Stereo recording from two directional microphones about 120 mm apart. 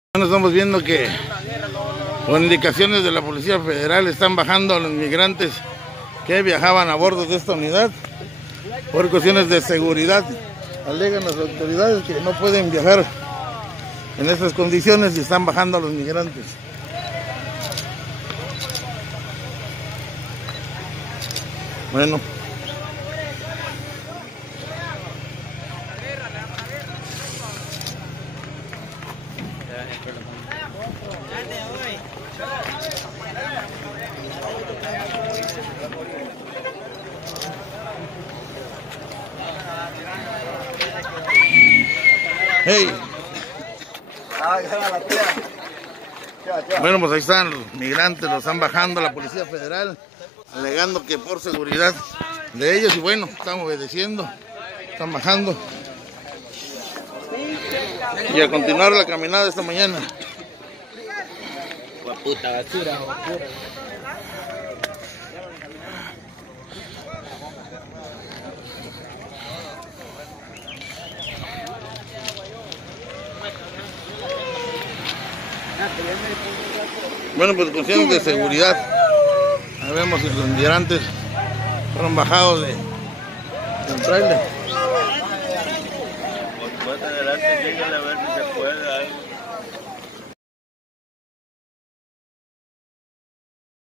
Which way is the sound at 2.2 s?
Centre (ahead or behind).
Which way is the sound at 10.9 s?
35° right (ahead or behind).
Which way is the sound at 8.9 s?
15° right (ahead or behind).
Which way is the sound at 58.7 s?
15° right (ahead or behind).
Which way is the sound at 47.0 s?
10° left (ahead or behind).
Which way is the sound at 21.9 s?
25° right (ahead or behind).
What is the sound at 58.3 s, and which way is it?
Speech, centre (ahead or behind).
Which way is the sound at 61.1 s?
Centre (ahead or behind).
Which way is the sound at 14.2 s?
20° right (ahead or behind).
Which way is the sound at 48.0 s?
25° left (ahead or behind).